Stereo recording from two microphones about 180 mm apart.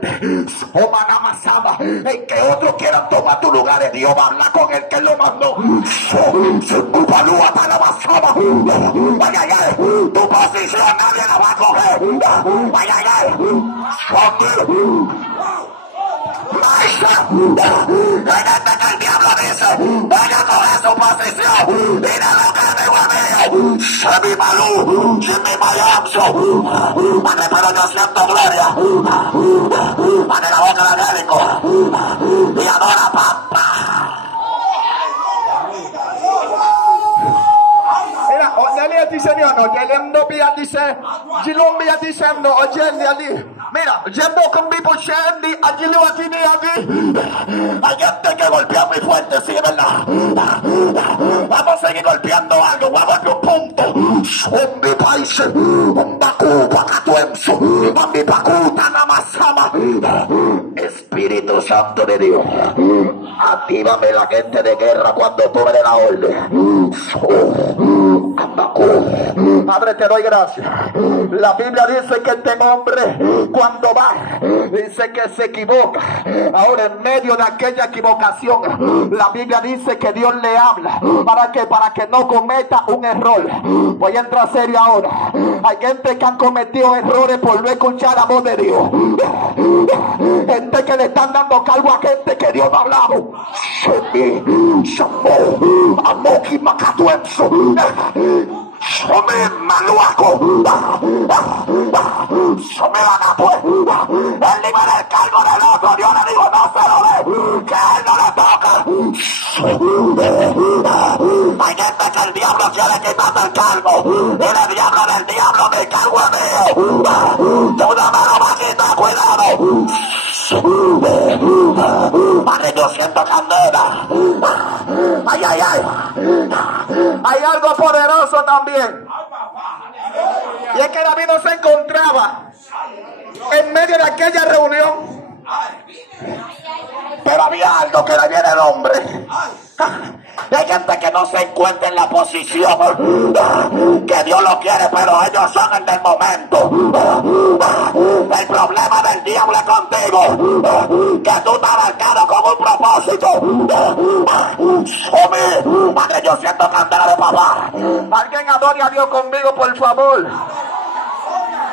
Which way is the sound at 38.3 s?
65° left (ahead or behind).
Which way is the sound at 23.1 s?
75° left (ahead or behind).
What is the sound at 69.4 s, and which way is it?
A man's voice, 60° left (ahead or behind).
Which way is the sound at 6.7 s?
65° left (ahead or behind).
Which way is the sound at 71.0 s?
50° left (ahead or behind).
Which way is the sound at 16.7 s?
75° left (ahead or behind).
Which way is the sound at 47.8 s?
50° left (ahead or behind).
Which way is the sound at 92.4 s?
55° left (ahead or behind).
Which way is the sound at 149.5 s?
40° left (ahead or behind).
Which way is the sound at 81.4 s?
50° left (ahead or behind).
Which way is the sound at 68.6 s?
65° left (ahead or behind).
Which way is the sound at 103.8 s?
50° left (ahead or behind).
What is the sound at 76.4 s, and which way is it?
A man's voice, 65° left (ahead or behind).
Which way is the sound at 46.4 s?
55° left (ahead or behind).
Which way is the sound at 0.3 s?
60° left (ahead or behind).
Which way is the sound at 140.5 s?
25° left (ahead or behind).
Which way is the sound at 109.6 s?
45° left (ahead or behind).